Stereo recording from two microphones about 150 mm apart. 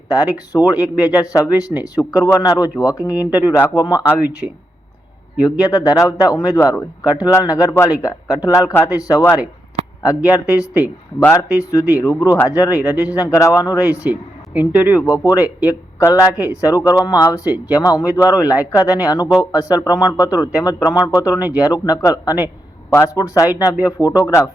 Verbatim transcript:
તારીખ સોળ એક બે હજાર છવ્વીસને શુક્રવારના રોજ વોકિંગ ઇન્ટરવ્યૂ રાખવામાં આવ્યું છે. યોગ્યતા ધરાવતા ઉમેદવારોએ કઠલાલ નગરપાલિકા કઠલાલ ખાતે સવારે અગિયાર ત્રીસથી બાર ત્રીસ સુધી રૂબરૂ હાજર રહી રજીસ્ટ્રેશન કરાવવાનું રહેશે. ઇન્ટરવ્યૂ બપોરે એક કલાકે શરૂ કરવામાં આવશે, જેમાં ઉમેદવારોએ લાયકાત અને અનુભવ, અસલ પ્રમાણપત્રો તેમજ પ્રમાણપત્રોની ઝેરોક્ષ નકલ અને પાસપોર્ટ સાઇઝના બે ફોટોગ્રાફ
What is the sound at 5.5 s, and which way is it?
Speech, 25° left (ahead or behind).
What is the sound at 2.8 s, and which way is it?
Speech, 25° left (ahead or behind).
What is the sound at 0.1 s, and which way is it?
Speech, 25° left (ahead or behind).